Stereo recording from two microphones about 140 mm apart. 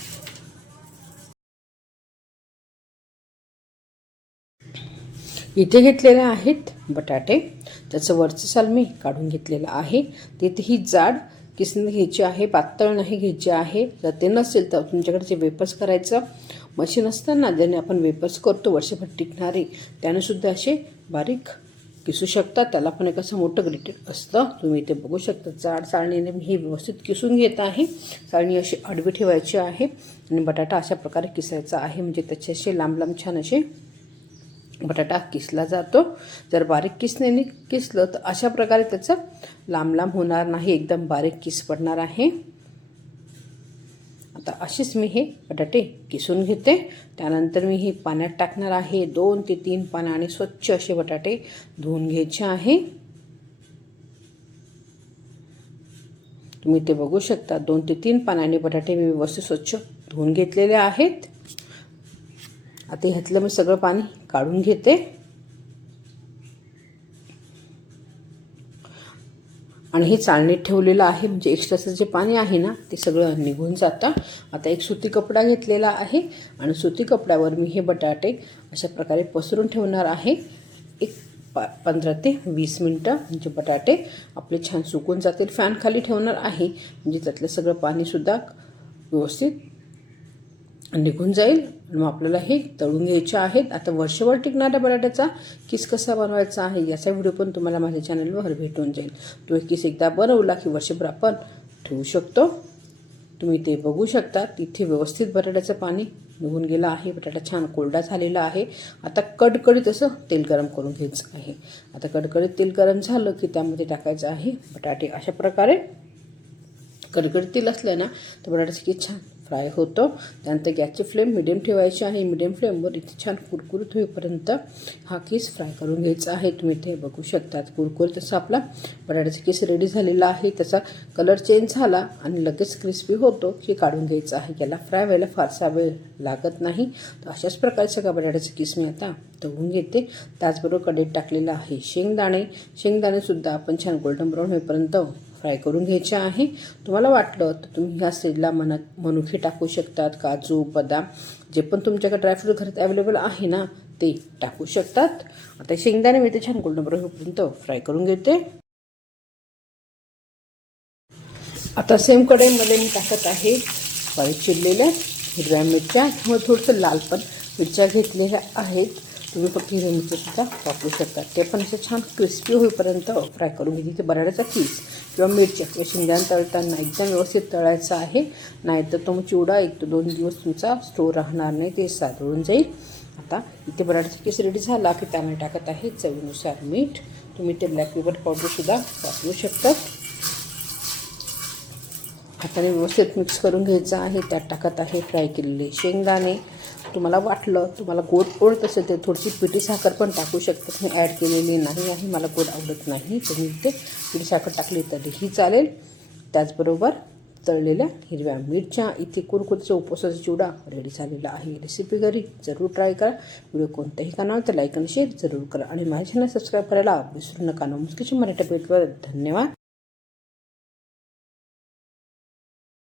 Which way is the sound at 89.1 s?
25° left (ahead or behind).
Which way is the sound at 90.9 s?
25° left (ahead or behind).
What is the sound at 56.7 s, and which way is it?
A woman's voice, 30° left (ahead or behind).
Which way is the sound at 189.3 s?
35° left (ahead or behind).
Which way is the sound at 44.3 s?
30° left (ahead or behind).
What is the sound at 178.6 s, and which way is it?
Speech, 25° left (ahead or behind).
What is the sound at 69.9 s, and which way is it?
A woman's voice, 30° left (ahead or behind).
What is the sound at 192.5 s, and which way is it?
Speech, 30° left (ahead or behind).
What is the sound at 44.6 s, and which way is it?
A woman's voice, 30° left (ahead or behind).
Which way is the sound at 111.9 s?
30° left (ahead or behind).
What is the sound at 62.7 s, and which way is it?
A woman's voice, 25° left (ahead or behind).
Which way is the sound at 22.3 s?
35° left (ahead or behind).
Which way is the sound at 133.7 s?
30° left (ahead or behind).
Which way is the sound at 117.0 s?
30° left (ahead or behind).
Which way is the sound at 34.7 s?
30° left (ahead or behind).